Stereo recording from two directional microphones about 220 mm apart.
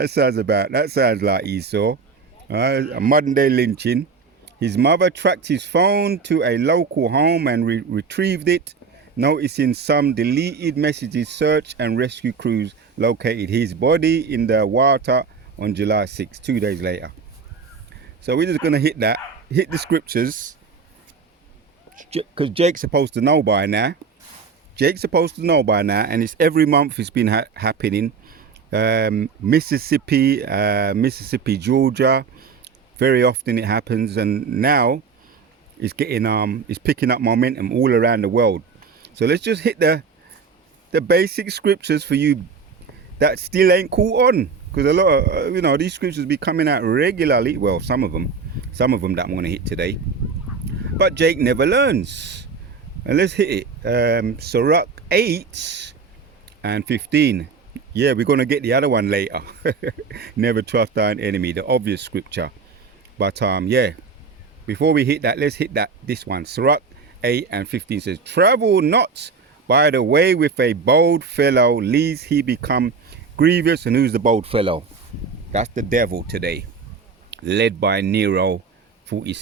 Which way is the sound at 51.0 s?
50° right (ahead or behind).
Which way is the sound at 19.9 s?
45° right (ahead or behind).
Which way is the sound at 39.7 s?
45° right (ahead or behind).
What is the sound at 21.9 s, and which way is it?
Speech, 30° right (ahead or behind).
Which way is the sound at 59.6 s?
45° right (ahead or behind).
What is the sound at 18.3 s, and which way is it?
Speech, 50° right (ahead or behind).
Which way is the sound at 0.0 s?
45° right (ahead or behind).